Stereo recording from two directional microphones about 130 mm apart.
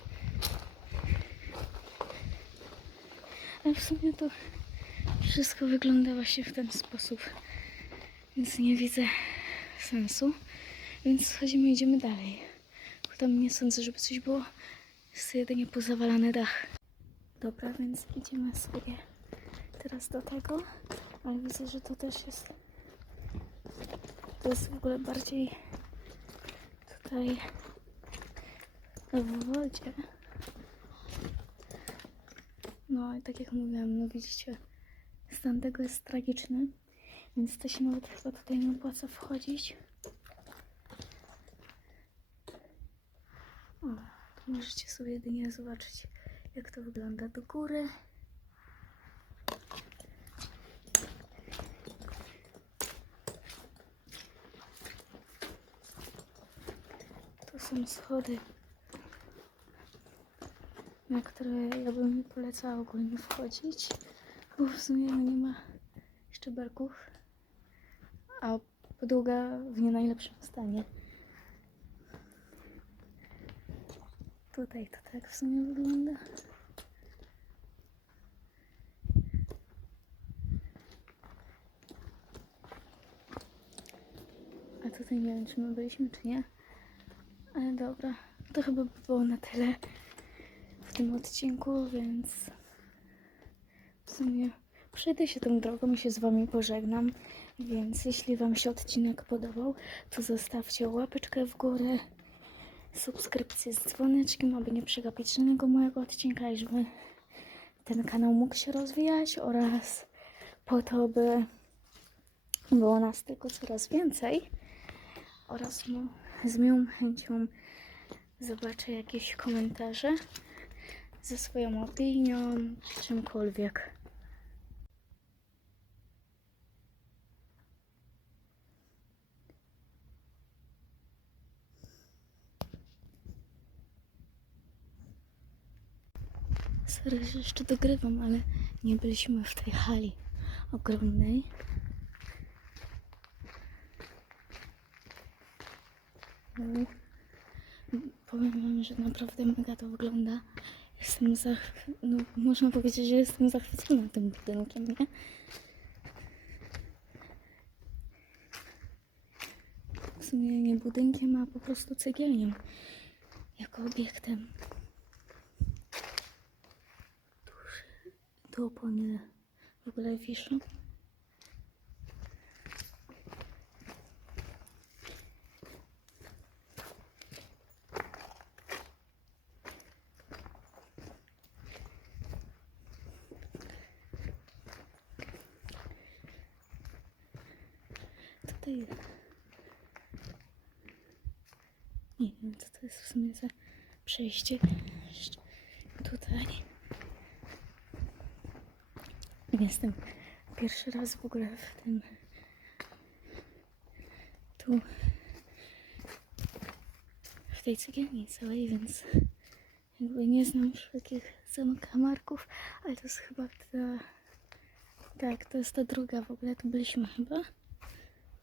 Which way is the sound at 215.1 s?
20° right (ahead or behind).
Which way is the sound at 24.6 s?
15° right (ahead or behind).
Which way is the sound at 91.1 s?
25° right (ahead or behind).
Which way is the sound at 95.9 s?
25° right (ahead or behind).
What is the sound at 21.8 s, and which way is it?
Speech, 25° right (ahead or behind).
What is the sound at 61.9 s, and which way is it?
Speech, 30° left (ahead or behind).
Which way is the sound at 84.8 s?
15° right (ahead or behind).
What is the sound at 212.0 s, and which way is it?
Speech, 15° right (ahead or behind).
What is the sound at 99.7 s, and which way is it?
Speech, 10° right (ahead or behind).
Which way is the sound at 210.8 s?
65° right (ahead or behind).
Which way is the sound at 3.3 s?
20° right (ahead or behind).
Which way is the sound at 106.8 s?
25° right (ahead or behind).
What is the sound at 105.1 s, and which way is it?
Speech, 25° right (ahead or behind).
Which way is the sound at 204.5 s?
60° right (ahead or behind).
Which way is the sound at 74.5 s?
15° right (ahead or behind).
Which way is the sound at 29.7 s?
5° right (ahead or behind).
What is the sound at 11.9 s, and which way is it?
Speech, 25° left (ahead or behind).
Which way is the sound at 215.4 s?
40° right (ahead or behind).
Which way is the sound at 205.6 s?
50° right (ahead or behind).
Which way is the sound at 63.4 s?
35° left (ahead or behind).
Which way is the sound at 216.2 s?
25° right (ahead or behind).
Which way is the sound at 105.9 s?
10° right (ahead or behind).